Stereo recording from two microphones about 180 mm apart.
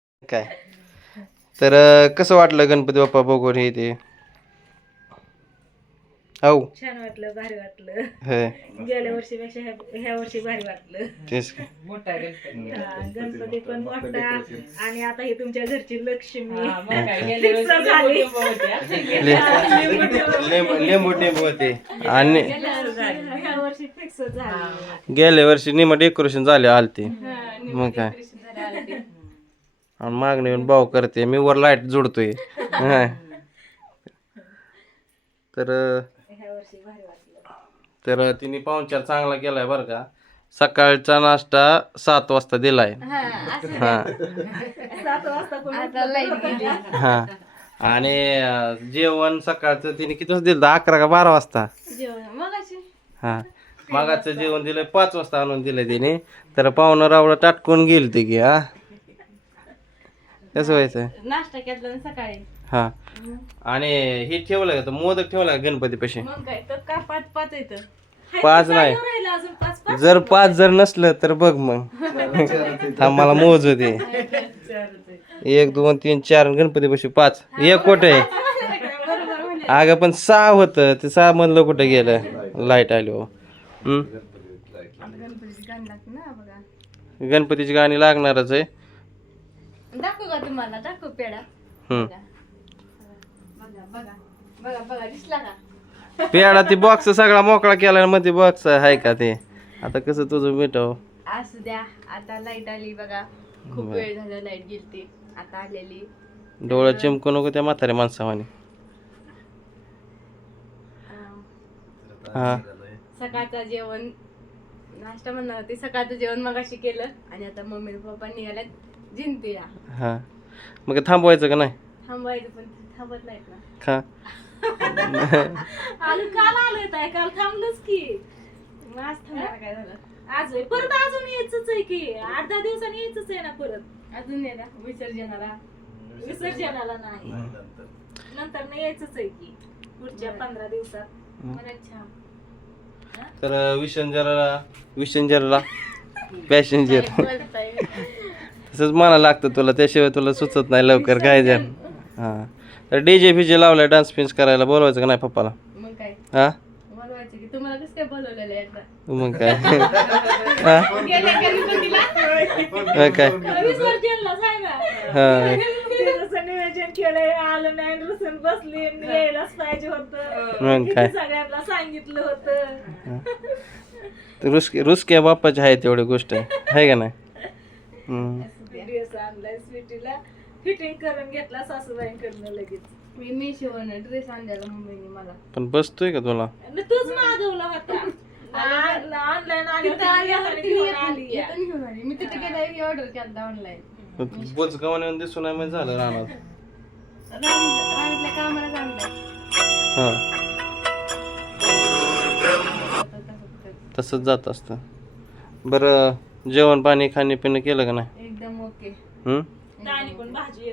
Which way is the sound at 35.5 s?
10° right (ahead or behind).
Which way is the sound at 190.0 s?
15° left (ahead or behind).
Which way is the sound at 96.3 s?
10° right (ahead or behind).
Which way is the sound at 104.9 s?
15° left (ahead or behind).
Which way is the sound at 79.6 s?
5° right (ahead or behind).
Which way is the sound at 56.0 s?
15° left (ahead or behind).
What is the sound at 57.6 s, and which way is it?
Speech, 15° right (ahead or behind).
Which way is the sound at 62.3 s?
15° right (ahead or behind).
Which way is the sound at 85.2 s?
15° left (ahead or behind).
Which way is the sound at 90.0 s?
20° left (ahead or behind).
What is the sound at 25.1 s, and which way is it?
Speech, 10° right (ahead or behind).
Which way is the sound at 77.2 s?
5° left (ahead or behind).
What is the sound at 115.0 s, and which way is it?
A woman's voice, 15° left (ahead or behind).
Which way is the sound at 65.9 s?
5° left (ahead or behind).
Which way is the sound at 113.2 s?
30° left (ahead or behind).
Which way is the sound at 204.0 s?
Centre (ahead or behind).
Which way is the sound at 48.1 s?
5° left (ahead or behind).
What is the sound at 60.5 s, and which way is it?
Speech, 20° right (ahead or behind).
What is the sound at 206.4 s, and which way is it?
Speech, centre (ahead or behind).